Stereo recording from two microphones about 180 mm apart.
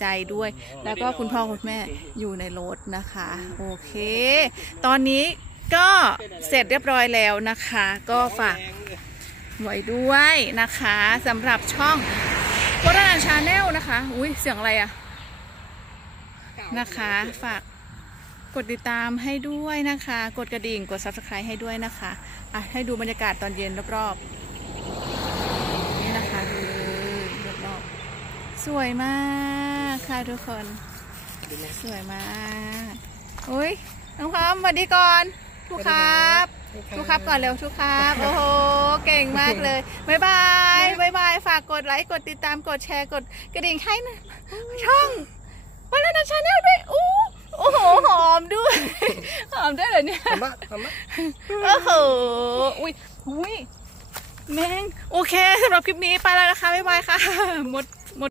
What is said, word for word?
ใจด้วยแล้วก็คุณพ่อคุณแม่อยู่ในรถนะคะโอเคตอนนี้ก็เสร็จเรียบร้อยแล้วนะคะก็ฝากไว้ด้วยนะคะสำหรับช่องวรนันท์ชาแนลนะคะอุ้ยเสียงอะไรอะนะคะฝากกดติดตามให้ด้วยนะคะกดกระดิ่งกด ซับสไครบ์ ให้ด้วยนะคะอ่ะให้ดูบรรยากาศตอนเย็นรอบๆนี่นะคะดูรอบๆสวยมากค่ะทุกคนสวยมากอุ้ยน้องพร้อมสวัสดีก่อนทุกครับทุกครับก่อนเร็วทุกครับโอ้โหเก่งมากเลยบ๊ายบายบ๊ายบายฝากกดไลค์กดติดตามกดแชร์กดกระดิ่งให้ช่องวรนันท์ชาแนลด้วยอู้โอ้โหหอมด้วยหอมด้วยเหรอเนี่ยหอมมากหอมมากโอ้โหอุ้ยอุ้ยแมงโอเคสำหรับคลิปนี้ไปแล้วนะคะบ๊ายบายค่ะหมด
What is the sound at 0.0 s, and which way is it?
Speech, 10° right (ahead or behind).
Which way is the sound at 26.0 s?
55° left (ahead or behind).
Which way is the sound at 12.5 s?
40° left (ahead or behind).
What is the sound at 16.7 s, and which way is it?
Speech, centre (ahead or behind).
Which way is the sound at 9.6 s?
10° left (ahead or behind).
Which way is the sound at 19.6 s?
Centre (ahead or behind).